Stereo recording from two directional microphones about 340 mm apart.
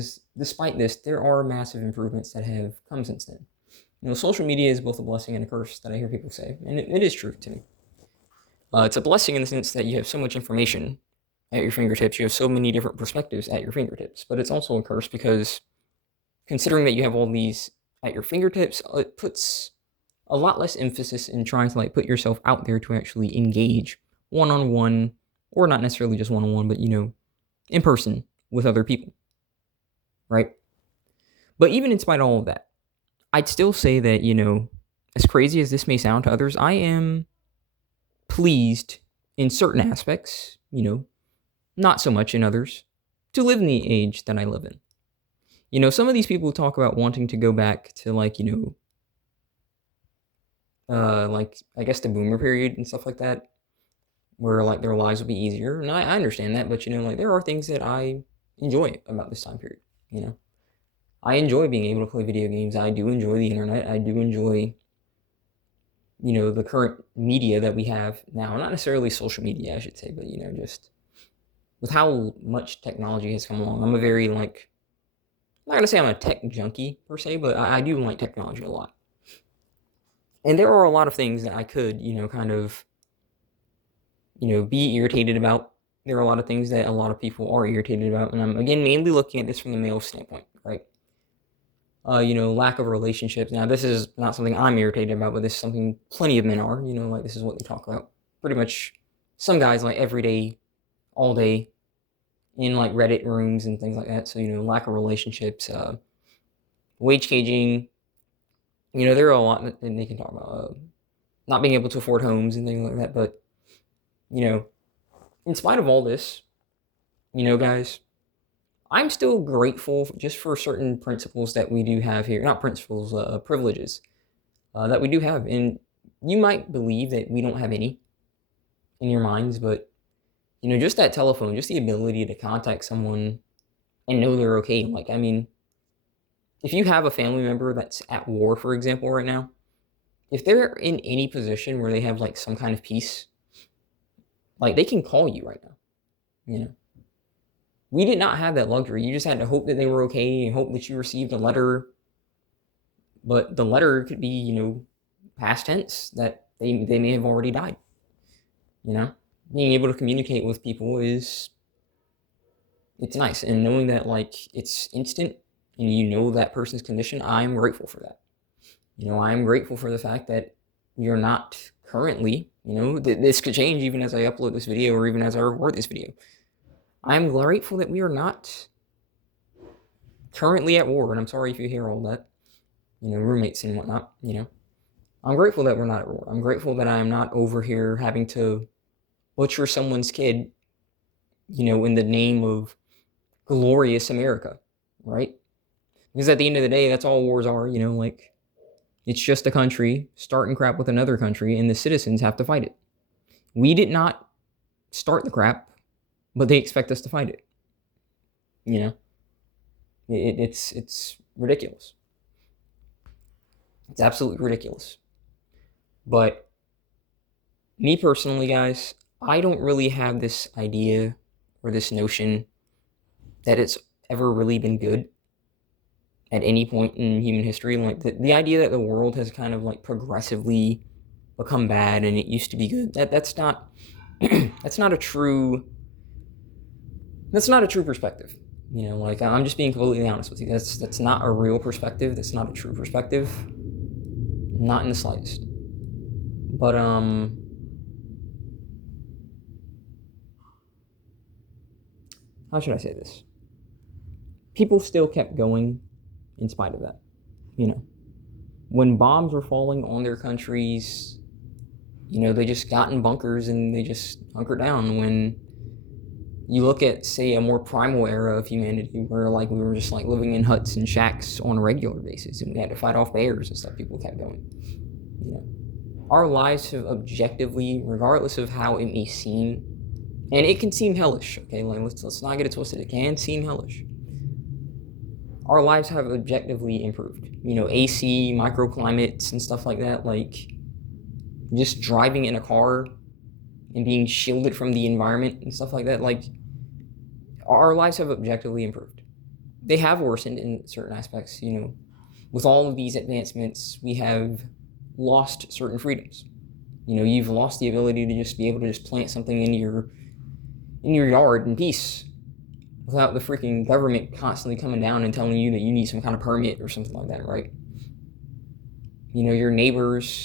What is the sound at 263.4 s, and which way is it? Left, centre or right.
Speech, right.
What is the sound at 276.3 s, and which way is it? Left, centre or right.
A woman's voice, right.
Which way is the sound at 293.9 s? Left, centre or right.
Right.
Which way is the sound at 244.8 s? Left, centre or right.
Right.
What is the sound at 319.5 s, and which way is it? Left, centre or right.
Speech, right.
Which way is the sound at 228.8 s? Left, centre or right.
Right.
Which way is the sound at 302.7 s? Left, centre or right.
Right.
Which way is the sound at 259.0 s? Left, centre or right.
Right.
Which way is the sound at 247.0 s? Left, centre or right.
Right.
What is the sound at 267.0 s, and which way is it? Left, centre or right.
Speech, right.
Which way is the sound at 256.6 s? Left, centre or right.
Right.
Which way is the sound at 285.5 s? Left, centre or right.
Right.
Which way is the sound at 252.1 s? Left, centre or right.
Right.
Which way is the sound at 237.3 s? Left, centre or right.
Right.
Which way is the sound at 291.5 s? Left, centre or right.
Right.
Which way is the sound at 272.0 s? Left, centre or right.
Right.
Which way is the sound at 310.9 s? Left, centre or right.
Right.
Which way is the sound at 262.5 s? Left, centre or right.
Right.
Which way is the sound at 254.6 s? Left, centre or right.
Right.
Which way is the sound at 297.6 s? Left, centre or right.
Right.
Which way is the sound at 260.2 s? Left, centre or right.
Right.